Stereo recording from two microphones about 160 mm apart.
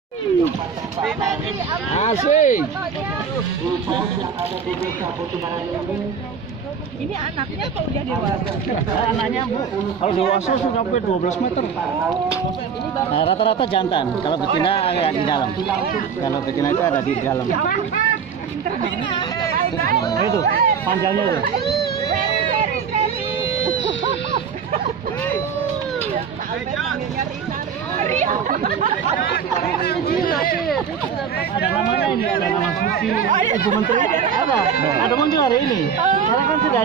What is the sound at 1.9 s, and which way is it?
Speech, 45° left (ahead or behind).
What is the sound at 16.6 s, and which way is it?
A man's voice, 15° left (ahead or behind).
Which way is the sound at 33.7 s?
50° right (ahead or behind).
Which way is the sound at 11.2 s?
45° left (ahead or behind).